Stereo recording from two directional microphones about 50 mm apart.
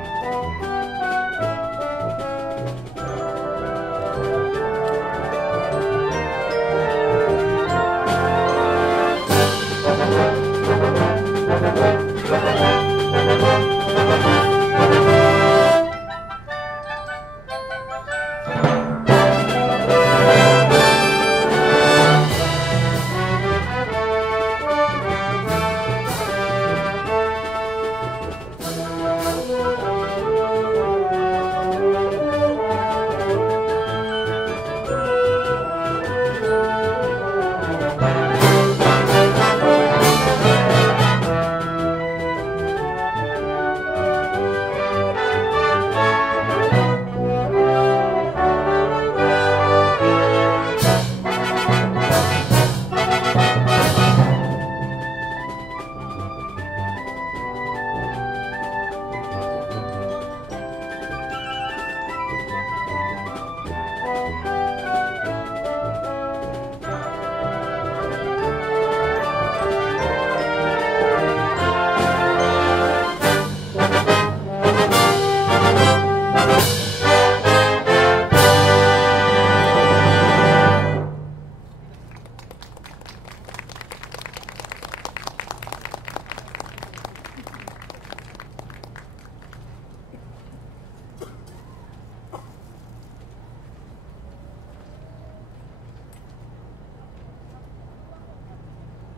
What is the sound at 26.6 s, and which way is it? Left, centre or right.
Music, centre.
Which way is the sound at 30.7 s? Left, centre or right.
Centre.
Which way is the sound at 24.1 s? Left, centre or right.
Centre.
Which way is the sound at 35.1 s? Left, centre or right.
Centre.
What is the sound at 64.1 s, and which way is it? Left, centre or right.
Music, centre.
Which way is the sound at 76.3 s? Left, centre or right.
Centre.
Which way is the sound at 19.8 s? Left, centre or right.
Centre.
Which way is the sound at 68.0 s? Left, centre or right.
Centre.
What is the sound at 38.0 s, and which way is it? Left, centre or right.
Music, centre.